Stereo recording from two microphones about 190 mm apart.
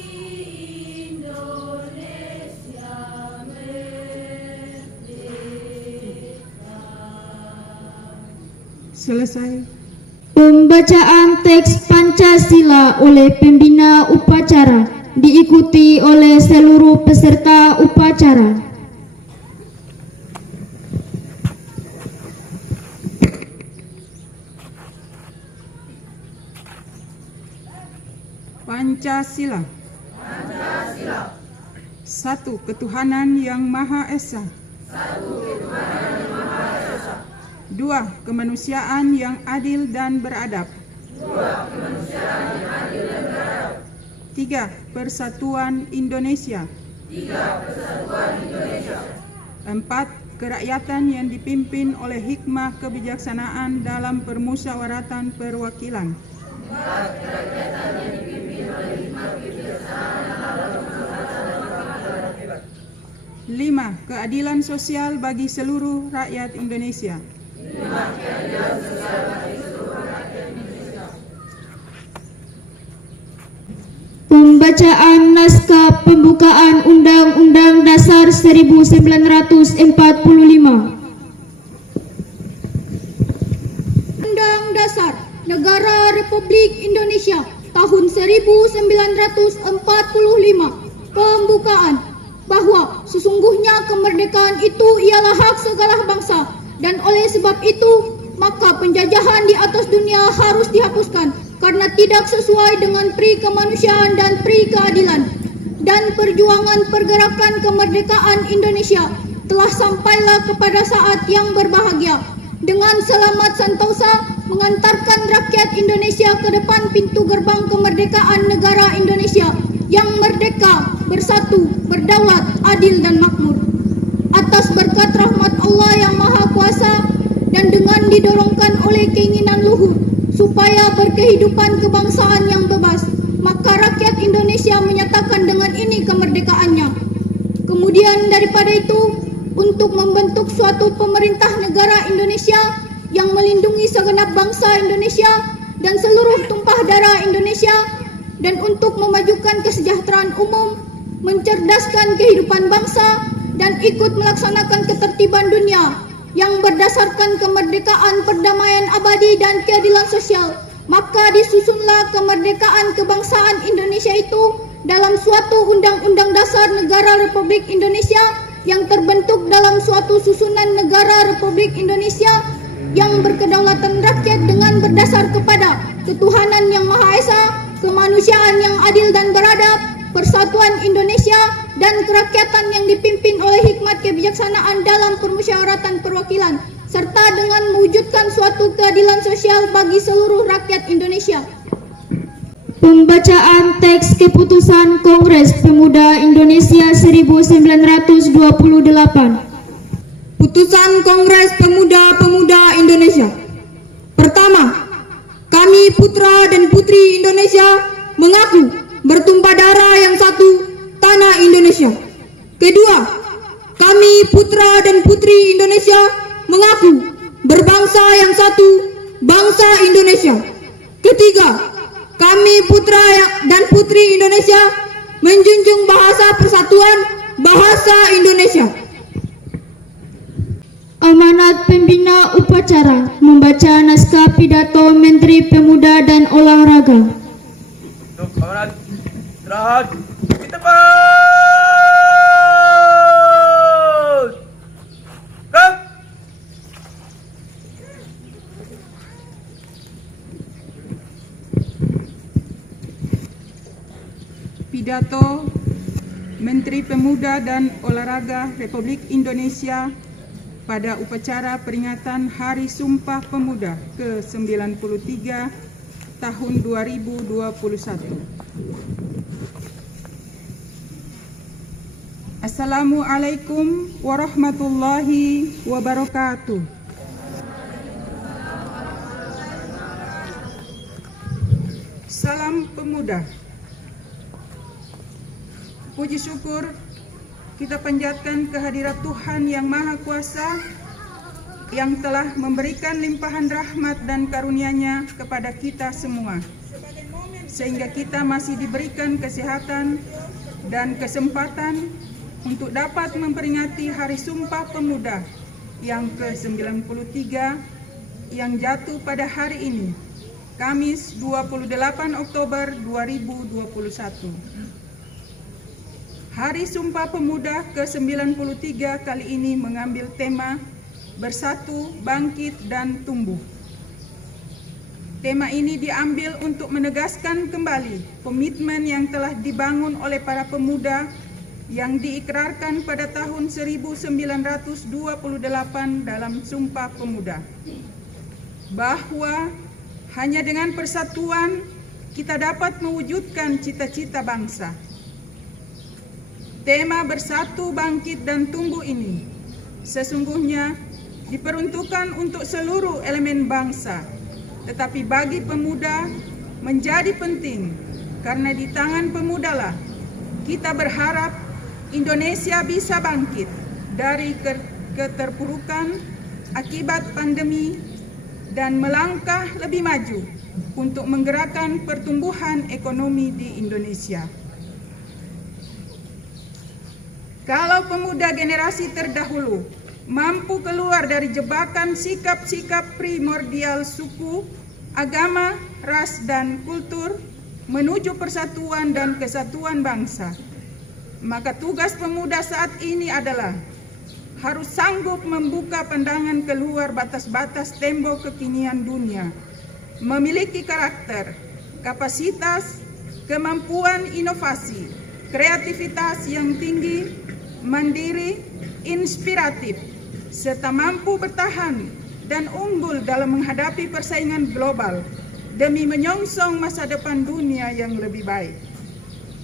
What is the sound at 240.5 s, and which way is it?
Shofar, 10° left (ahead or behind).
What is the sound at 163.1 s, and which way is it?
Music, 35° left (ahead or behind).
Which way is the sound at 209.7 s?
35° left (ahead or behind).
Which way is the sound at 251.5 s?
40° left (ahead or behind).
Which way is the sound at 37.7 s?
35° left (ahead or behind).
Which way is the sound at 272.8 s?
35° left (ahead or behind).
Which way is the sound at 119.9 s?
35° left (ahead or behind).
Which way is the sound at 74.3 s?
35° left (ahead or behind).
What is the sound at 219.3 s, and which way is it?
A woman's voice, 35° left (ahead or behind).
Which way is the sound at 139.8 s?
35° left (ahead or behind).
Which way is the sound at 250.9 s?
35° left (ahead or behind).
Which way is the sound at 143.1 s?
35° left (ahead or behind).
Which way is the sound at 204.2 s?
35° left (ahead or behind).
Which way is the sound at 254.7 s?
30° left (ahead or behind).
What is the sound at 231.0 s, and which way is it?
A woman's voice, 35° left (ahead or behind).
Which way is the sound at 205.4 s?
35° left (ahead or behind).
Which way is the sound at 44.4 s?
35° left (ahead or behind).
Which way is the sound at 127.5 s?
35° left (ahead or behind).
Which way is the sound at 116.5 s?
35° left (ahead or behind).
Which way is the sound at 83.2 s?
35° left (ahead or behind).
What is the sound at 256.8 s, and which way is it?
A woman's voice, 30° left (ahead or behind).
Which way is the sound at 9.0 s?
35° left (ahead or behind).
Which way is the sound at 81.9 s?
35° left (ahead or behind).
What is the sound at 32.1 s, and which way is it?
A woman's voice, 30° left (ahead or behind).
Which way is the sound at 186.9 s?
35° left (ahead or behind).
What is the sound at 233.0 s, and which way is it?
Music, 35° left (ahead or behind).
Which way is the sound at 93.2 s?
35° left (ahead or behind).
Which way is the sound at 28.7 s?
30° left (ahead or behind).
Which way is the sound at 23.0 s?
35° left (ahead or behind).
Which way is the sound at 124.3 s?
35° left (ahead or behind).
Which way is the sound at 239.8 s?
35° left (ahead or behind).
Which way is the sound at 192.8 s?
35° left (ahead or behind).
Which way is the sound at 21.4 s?
10° right (ahead or behind).